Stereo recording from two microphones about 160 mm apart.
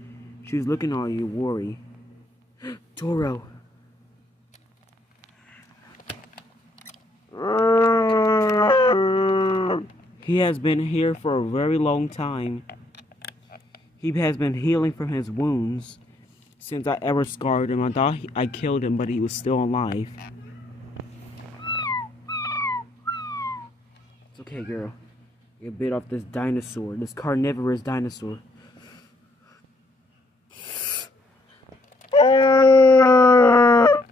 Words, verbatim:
She was looking at all you worry. Toro. He has been here for a very long time. He has been healing from his wounds since I ever scarred him. I thought he, I killed him, but he was still alive. It's okay, girl. You bit off this dinosaur, this carnivorous dinosaur.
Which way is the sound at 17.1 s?
30° left (ahead or behind).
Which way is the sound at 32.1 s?
35° left (ahead or behind).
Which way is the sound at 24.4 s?
10° left (ahead or behind).